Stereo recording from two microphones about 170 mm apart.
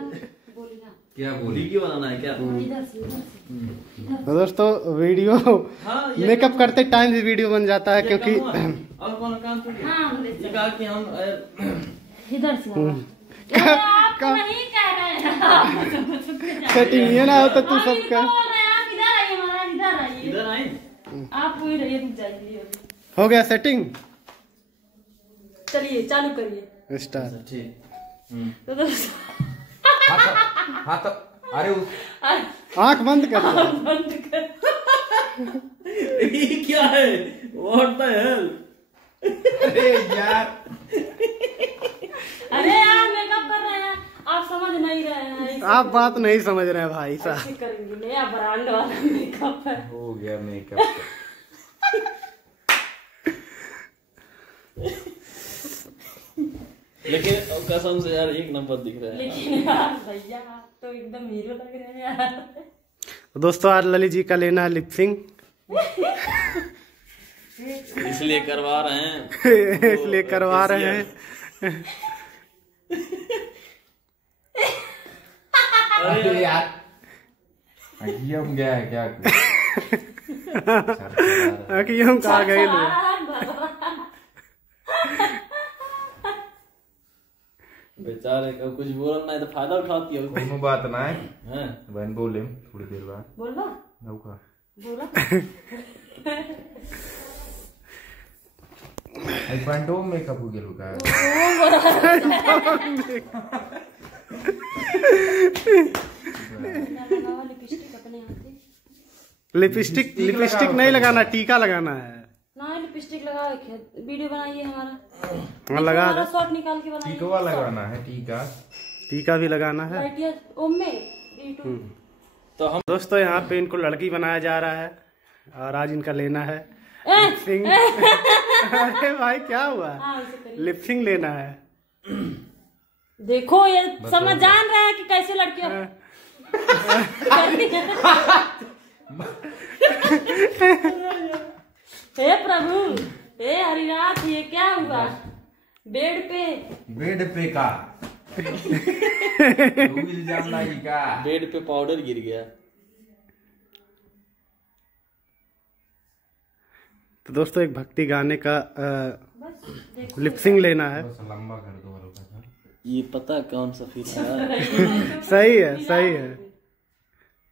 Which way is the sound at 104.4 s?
Centre (ahead or behind).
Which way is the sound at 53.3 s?
5° left (ahead or behind).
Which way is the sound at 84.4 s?
10° left (ahead or behind).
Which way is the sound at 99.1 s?
Centre (ahead or behind).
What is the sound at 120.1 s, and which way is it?
Speech, 35° left (ahead or behind).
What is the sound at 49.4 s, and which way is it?
Speech, 40° left (ahead or behind).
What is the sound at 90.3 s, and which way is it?
A man's voice, 10° left (ahead or behind).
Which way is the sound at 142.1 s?
25° left (ahead or behind).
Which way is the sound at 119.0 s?
15° left (ahead or behind).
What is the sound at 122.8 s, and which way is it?
Speech, 5° left (ahead or behind).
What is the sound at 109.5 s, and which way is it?
A man's voice, 5° left (ahead or behind).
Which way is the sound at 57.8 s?
60° right (ahead or behind).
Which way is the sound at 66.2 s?
Centre (ahead or behind).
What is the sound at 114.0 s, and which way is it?
A woman's voice, 30° left (ahead or behind).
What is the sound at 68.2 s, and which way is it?
Speech, 30° left (ahead or behind).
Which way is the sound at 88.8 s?
35° right (ahead or behind).